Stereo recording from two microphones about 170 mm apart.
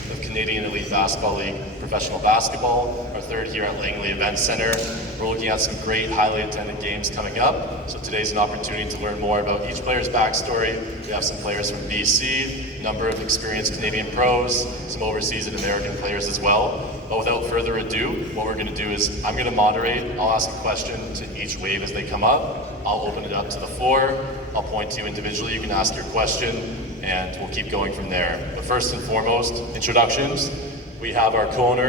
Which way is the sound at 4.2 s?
50° right (ahead or behind).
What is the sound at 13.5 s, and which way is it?
A man's voice, 50° right (ahead or behind).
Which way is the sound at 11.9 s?
45° right (ahead or behind).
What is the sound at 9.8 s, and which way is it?
A man's voice, 45° right (ahead or behind).